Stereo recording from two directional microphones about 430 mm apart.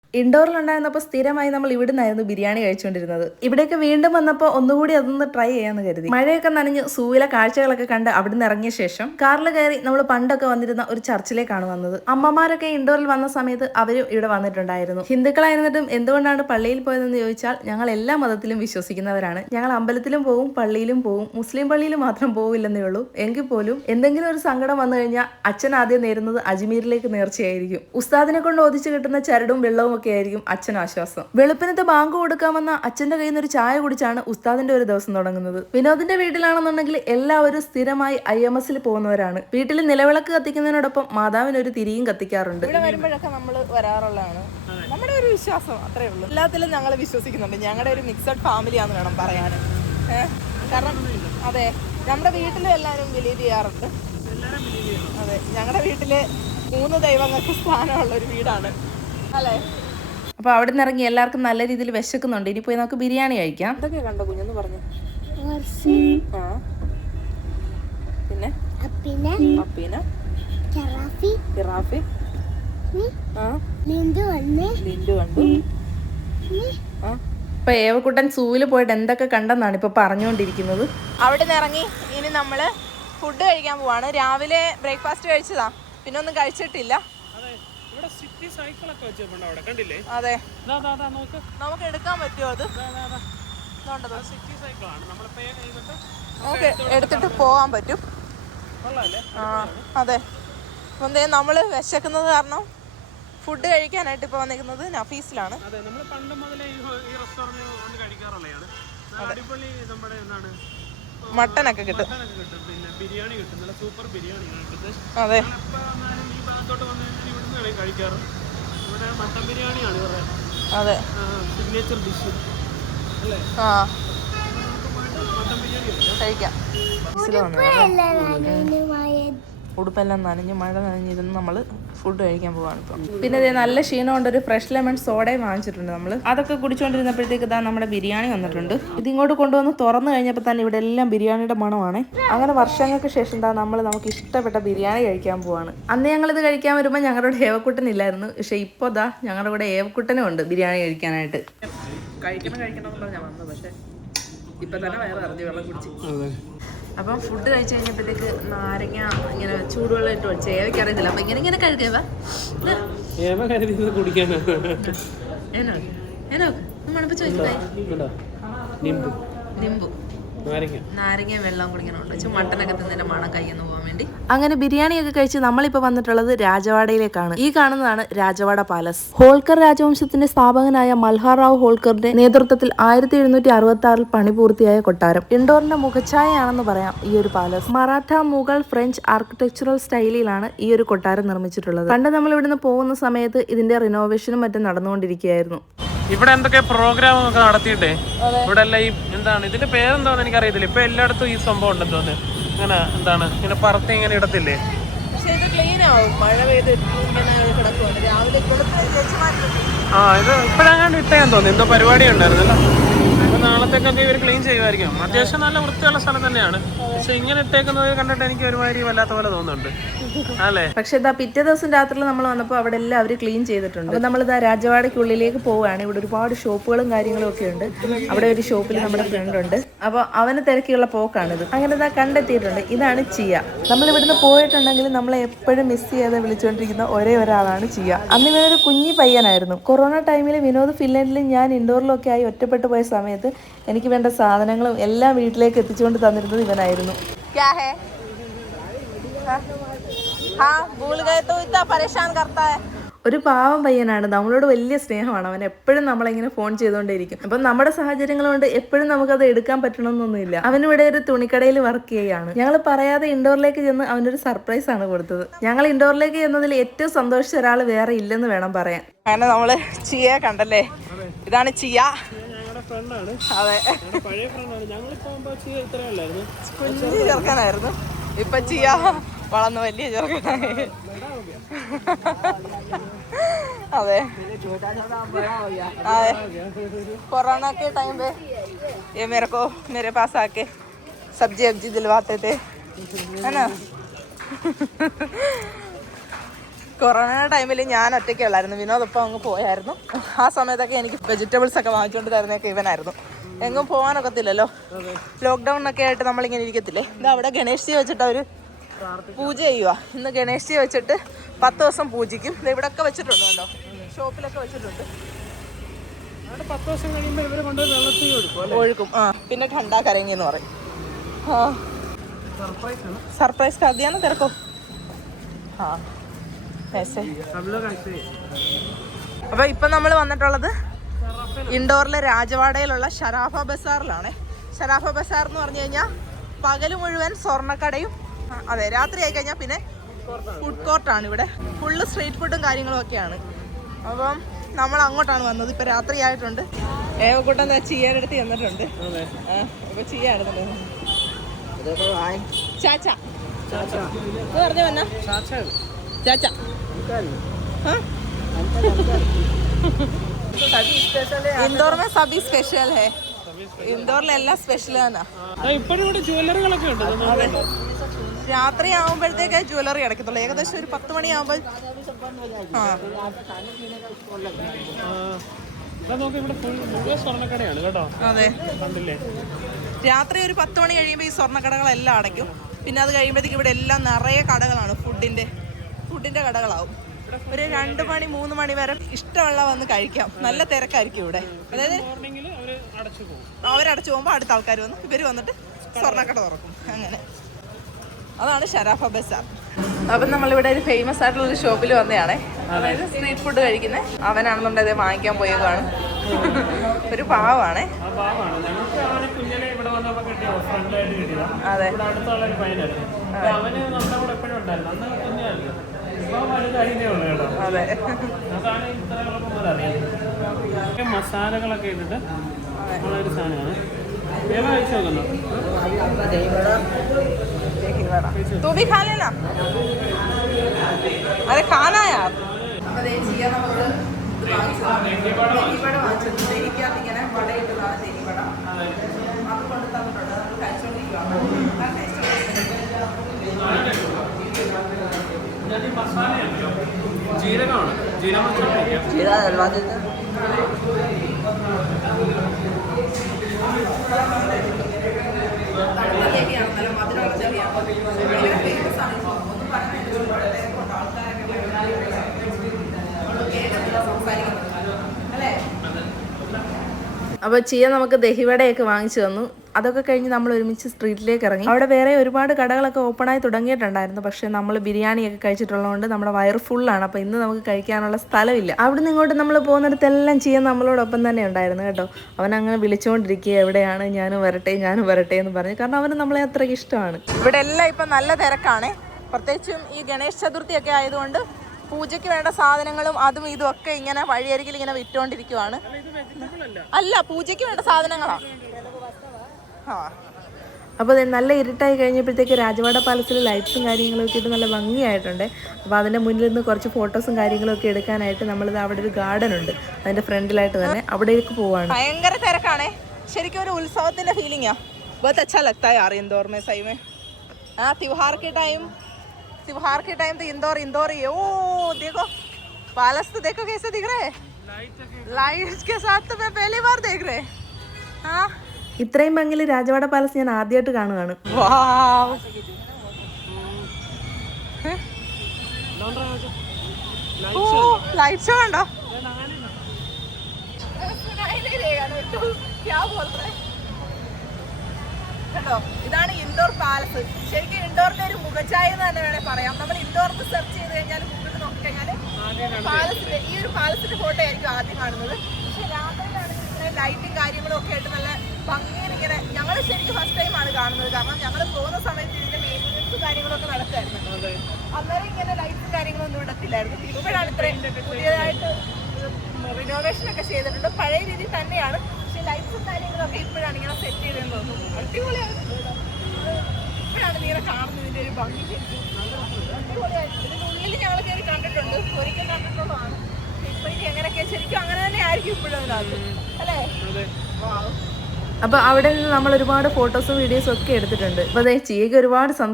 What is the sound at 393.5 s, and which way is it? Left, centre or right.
A woman's voice, centre.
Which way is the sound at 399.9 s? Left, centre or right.
Centre.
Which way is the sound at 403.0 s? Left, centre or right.
Centre.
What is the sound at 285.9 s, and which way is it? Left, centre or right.
A woman's voice, centre.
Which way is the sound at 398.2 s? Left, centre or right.
Centre.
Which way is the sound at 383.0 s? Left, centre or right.
Right.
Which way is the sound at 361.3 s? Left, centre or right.
Centre.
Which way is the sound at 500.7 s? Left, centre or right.
Centre.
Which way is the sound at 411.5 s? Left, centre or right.
Centre.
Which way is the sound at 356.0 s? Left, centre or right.
Centre.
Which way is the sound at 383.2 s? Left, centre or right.
Centre.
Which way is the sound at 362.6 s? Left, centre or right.
Right.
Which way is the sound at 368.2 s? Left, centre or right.
Centre.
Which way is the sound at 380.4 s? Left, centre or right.
Right.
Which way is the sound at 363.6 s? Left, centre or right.
Centre.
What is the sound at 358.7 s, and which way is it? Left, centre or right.
Speech, centre.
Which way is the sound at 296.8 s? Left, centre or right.
Centre.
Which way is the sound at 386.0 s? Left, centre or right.
Centre.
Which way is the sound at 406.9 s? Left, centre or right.
Centre.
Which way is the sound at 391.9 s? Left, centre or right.
Centre.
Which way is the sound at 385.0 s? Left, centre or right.
Right.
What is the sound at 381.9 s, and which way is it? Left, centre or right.
A woman's voice, centre.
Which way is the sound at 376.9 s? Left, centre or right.
Centre.